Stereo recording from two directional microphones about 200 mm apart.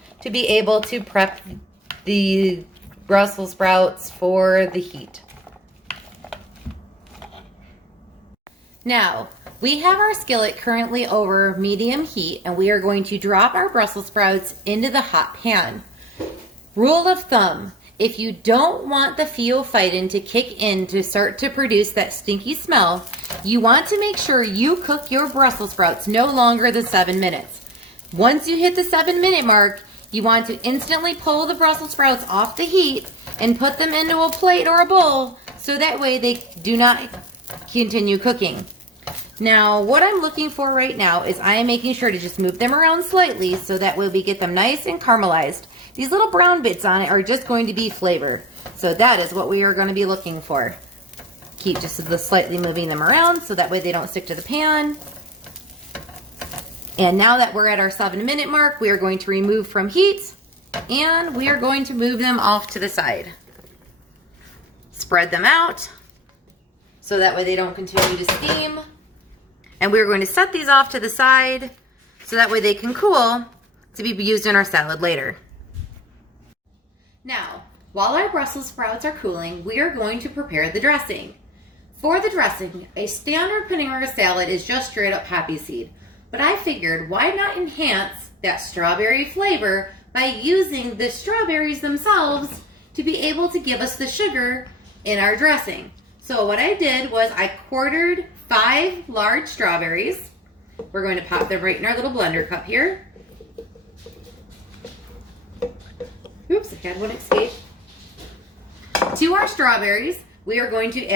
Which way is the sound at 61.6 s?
25° right (ahead or behind).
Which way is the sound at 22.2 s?
25° right (ahead or behind).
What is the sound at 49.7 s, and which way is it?
Speech, 15° right (ahead or behind).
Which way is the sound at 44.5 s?
20° right (ahead or behind).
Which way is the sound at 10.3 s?
30° right (ahead or behind).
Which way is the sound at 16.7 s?
30° right (ahead or behind).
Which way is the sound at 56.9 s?
30° right (ahead or behind).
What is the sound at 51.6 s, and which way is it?
A woman's voice, 20° right (ahead or behind).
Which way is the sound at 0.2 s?
Centre (ahead or behind).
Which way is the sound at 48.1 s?
30° right (ahead or behind).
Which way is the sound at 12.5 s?
30° right (ahead or behind).